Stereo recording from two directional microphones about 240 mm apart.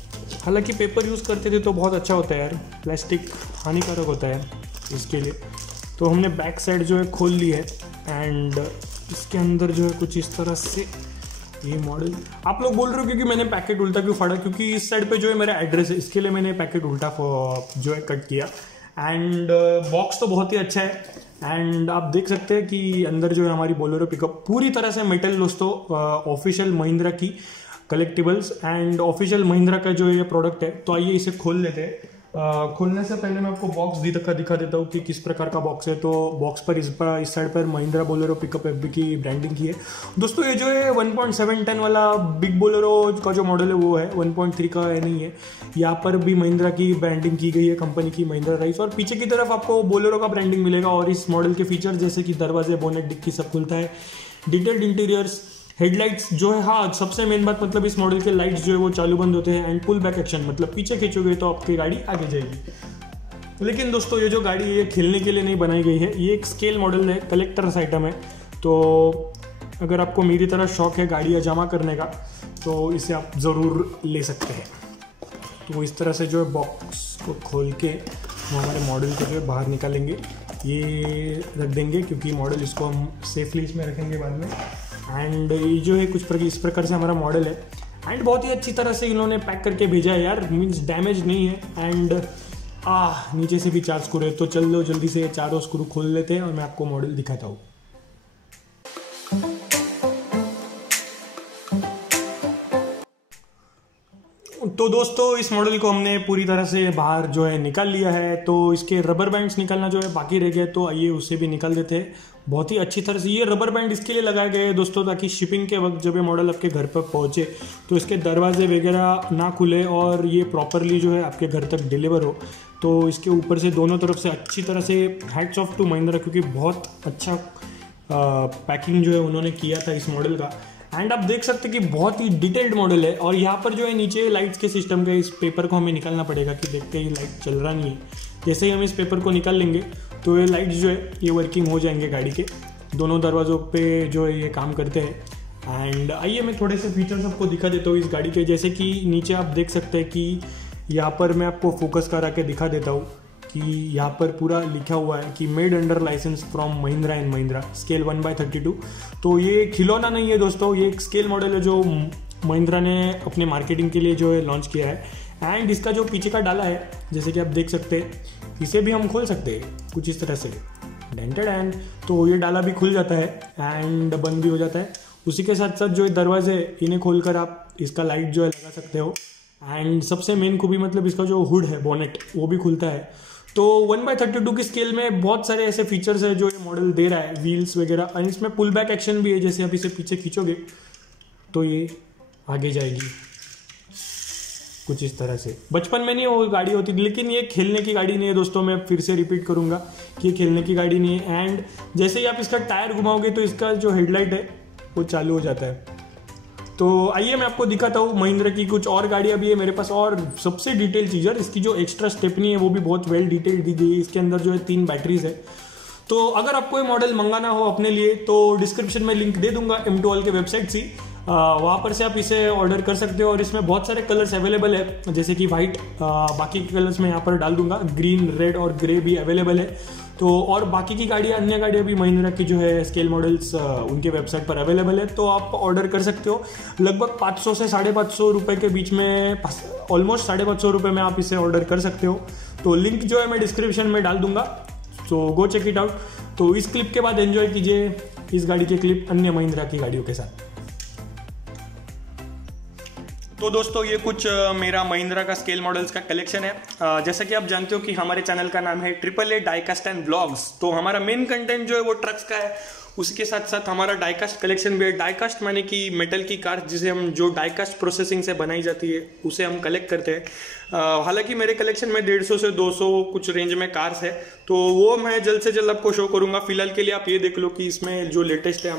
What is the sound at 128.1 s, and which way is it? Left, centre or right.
Speech, left.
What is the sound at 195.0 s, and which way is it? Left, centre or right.
Speech, centre.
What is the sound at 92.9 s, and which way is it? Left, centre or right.
Speech, left.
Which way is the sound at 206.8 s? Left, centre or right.
Centre.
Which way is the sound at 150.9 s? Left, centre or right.
Centre.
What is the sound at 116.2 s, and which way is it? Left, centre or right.
Speech, left.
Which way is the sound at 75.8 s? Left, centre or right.
Centre.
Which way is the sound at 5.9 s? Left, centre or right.
Left.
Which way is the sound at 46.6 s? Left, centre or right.
Centre.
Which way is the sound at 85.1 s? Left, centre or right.
Left.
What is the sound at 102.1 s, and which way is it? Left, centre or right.
Music, centre.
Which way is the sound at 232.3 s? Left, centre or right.
Left.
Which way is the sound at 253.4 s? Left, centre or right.
Centre.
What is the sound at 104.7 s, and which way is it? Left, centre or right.
Speech, centre.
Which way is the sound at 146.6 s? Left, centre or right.
Centre.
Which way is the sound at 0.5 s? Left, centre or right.
Left.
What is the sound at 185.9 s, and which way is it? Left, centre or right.
Speech, left.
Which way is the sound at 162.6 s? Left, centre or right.
Left.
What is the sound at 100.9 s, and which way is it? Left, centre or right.
Music, centre.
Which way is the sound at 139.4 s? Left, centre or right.
Left.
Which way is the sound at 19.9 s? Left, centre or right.
Centre.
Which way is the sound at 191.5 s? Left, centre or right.
Centre.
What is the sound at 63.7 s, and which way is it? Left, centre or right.
Speech, centre.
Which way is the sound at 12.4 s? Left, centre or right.
Left.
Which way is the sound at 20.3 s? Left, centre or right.
Centre.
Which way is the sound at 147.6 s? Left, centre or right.
Centre.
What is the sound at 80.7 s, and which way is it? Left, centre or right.
A man's voice, centre.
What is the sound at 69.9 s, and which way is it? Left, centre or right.
A man's voice, left.